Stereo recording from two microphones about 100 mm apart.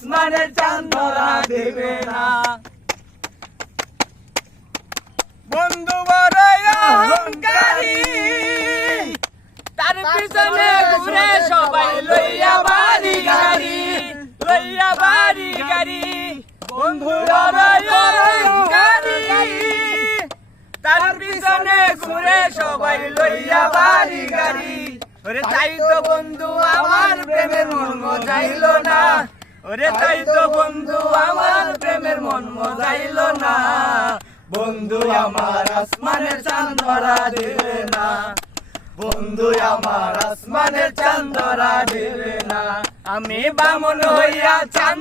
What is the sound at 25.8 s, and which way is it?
A man's voice, 60° left (ahead or behind).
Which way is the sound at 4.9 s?
20° right (ahead or behind).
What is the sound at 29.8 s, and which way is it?
Chant, 5° left (ahead or behind).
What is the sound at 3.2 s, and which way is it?
Horse, 20° right (ahead or behind).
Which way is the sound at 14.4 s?
5° left (ahead or behind).